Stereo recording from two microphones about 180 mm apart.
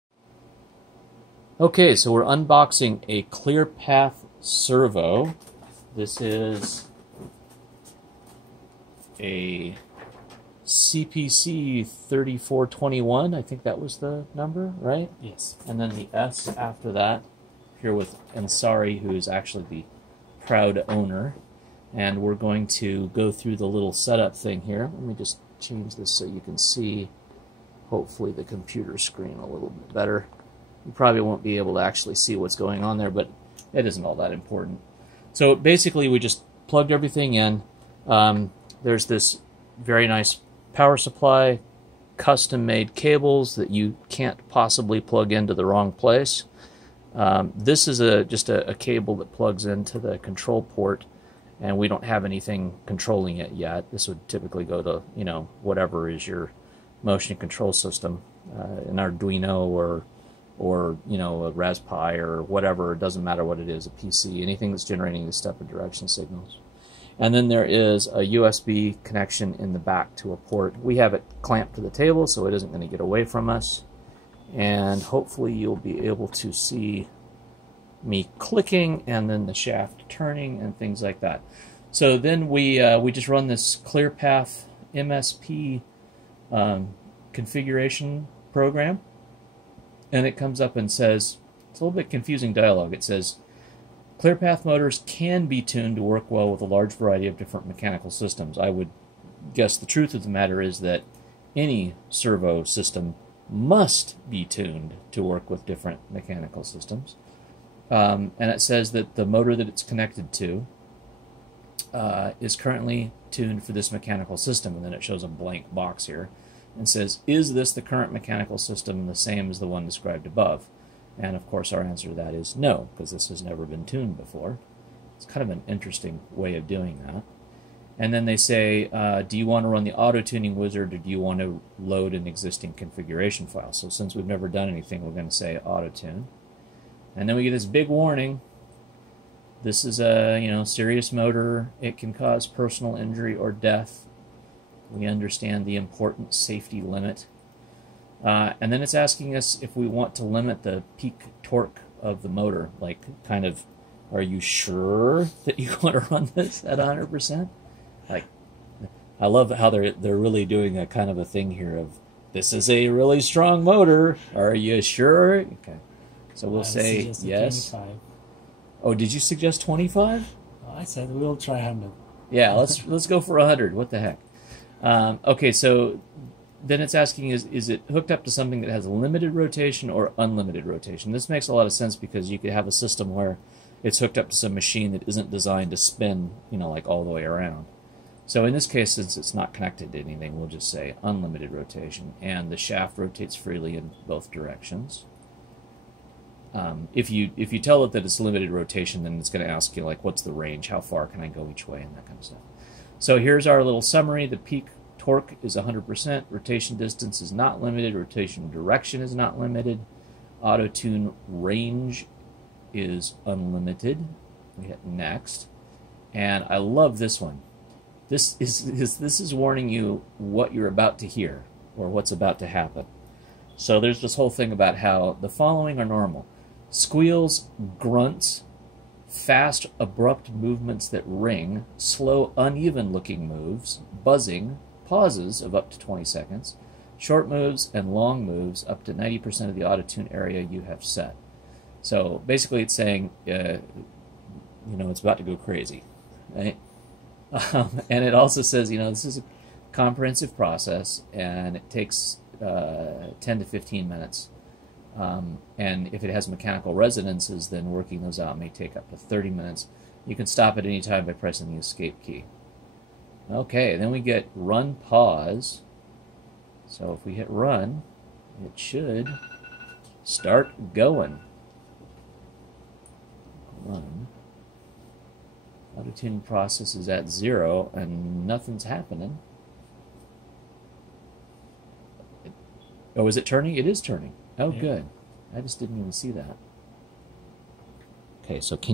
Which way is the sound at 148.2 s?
50° right (ahead or behind).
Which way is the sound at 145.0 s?
55° right (ahead or behind).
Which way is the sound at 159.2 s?
45° right (ahead or behind).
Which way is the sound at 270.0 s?
50° right (ahead or behind).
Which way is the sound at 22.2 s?
55° right (ahead or behind).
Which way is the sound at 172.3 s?
55° right (ahead or behind).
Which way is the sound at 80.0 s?
50° right (ahead or behind).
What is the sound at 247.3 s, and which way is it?
Speech, 55° right (ahead or behind).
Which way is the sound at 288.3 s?
35° right (ahead or behind).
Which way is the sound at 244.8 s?
45° right (ahead or behind).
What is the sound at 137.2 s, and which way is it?
Speech, 55° right (ahead or behind).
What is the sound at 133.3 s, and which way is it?
Speech, 45° right (ahead or behind).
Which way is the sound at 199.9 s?
45° right (ahead or behind).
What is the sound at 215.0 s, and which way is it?
Speech, 55° right (ahead or behind).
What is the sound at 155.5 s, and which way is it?
Speech, 45° right (ahead or behind).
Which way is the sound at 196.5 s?
50° right (ahead or behind).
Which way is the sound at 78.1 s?
10° right (ahead or behind).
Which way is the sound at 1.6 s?
20° right (ahead or behind).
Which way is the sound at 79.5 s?
35° right (ahead or behind).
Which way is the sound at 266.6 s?
55° right (ahead or behind).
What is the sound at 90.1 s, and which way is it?
Speech, 55° right (ahead or behind).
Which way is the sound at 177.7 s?
50° right (ahead or behind).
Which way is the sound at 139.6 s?
50° right (ahead or behind).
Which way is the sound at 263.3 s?
55° right (ahead or behind).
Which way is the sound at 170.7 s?
35° left (ahead or behind).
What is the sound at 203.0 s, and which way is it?
Speech, 55° right (ahead or behind).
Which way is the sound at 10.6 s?
25° right (ahead or behind).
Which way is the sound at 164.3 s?
50° right (ahead or behind).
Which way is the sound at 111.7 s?
50° right (ahead or behind).